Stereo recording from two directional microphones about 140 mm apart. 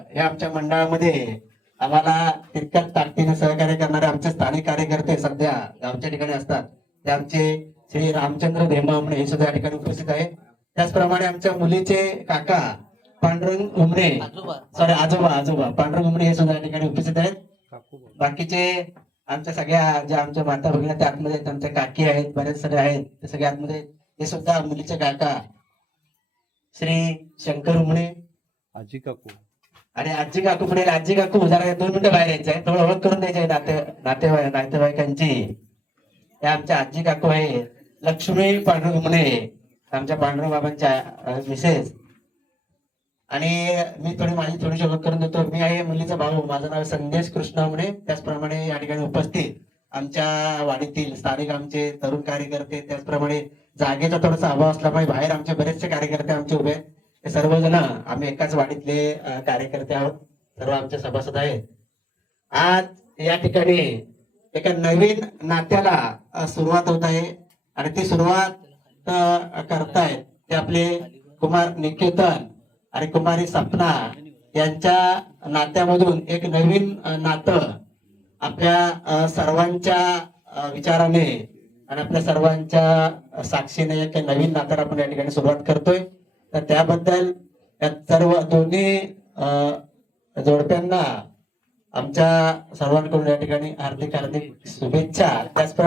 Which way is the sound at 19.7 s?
50° right (ahead or behind).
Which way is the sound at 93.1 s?
20° left (ahead or behind).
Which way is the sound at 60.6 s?
10° left (ahead or behind).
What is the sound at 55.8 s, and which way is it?
Speech, 15° left (ahead or behind).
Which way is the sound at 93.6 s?
Centre (ahead or behind).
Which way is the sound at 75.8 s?
15° left (ahead or behind).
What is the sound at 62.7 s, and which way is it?
Speech, 15° left (ahead or behind).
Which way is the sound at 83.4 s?
5° right (ahead or behind).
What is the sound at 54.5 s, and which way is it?
Speech, 15° left (ahead or behind).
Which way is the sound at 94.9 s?
25° left (ahead or behind).